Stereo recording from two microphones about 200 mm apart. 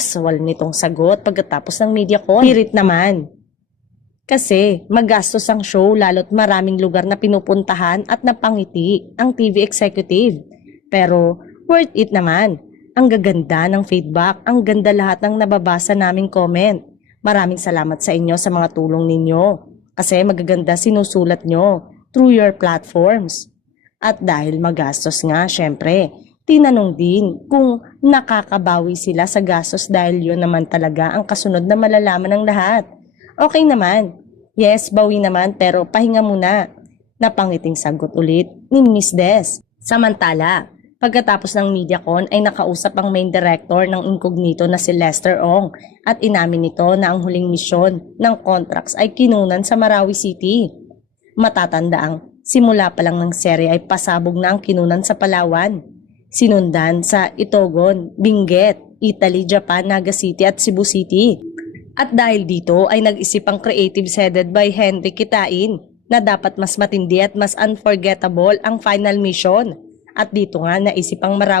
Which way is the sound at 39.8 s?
50° left (ahead or behind).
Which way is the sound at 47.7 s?
40° left (ahead or behind).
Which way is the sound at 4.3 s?
40° left (ahead or behind).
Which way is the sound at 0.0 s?
35° left (ahead or behind).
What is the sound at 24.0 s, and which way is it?
A woman's voice, 45° left (ahead or behind).